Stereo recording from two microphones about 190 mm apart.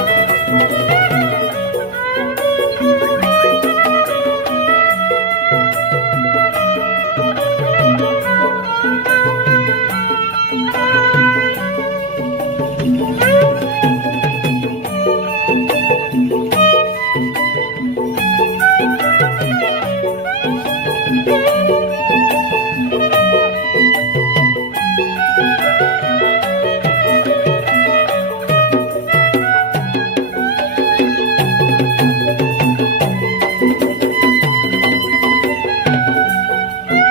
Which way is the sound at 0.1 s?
45° left (ahead or behind).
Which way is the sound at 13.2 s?
40° left (ahead or behind).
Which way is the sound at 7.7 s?
35° left (ahead or behind).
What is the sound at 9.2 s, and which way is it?
Music, 40° left (ahead or behind).